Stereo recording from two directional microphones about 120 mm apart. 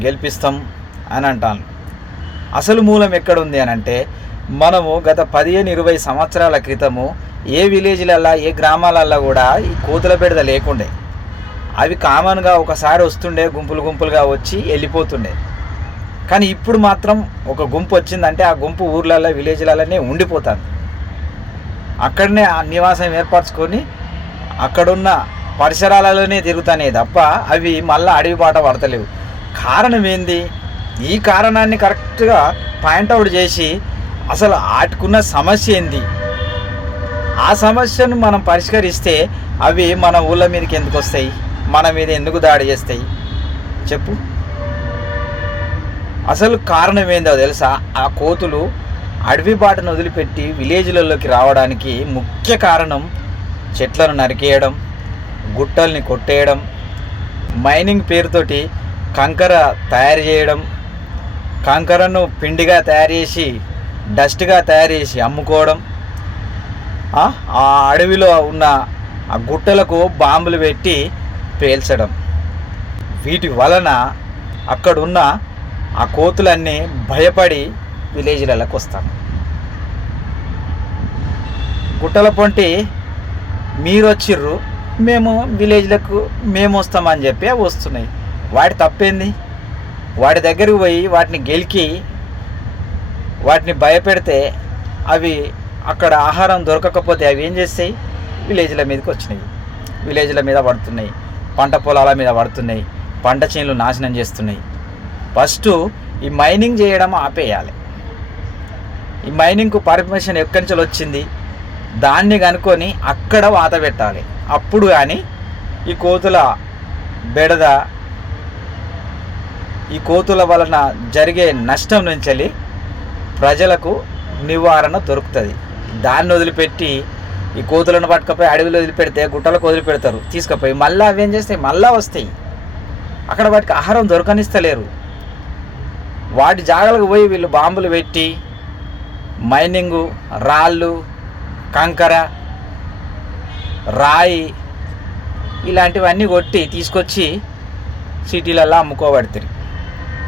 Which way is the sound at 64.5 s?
10° right (ahead or behind).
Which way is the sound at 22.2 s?
Centre (ahead or behind).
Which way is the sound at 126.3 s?
15° right (ahead or behind).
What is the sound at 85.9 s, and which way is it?
Speech, 10° right (ahead or behind).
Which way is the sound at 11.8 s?
10° right (ahead or behind).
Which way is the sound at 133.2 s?
10° right (ahead or behind).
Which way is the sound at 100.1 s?
10° right (ahead or behind).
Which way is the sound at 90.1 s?
Centre (ahead or behind).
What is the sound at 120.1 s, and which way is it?
Speech, 15° right (ahead or behind).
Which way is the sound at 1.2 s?
5° right (ahead or behind).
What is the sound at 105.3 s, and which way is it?
Speech, 15° right (ahead or behind).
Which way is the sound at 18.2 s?
10° right (ahead or behind).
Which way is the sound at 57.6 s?
5° right (ahead or behind).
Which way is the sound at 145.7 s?
5° right (ahead or behind).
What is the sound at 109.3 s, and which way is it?
Speech, 10° right (ahead or behind).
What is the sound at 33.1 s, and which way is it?
A man's voice, 15° right (ahead or behind).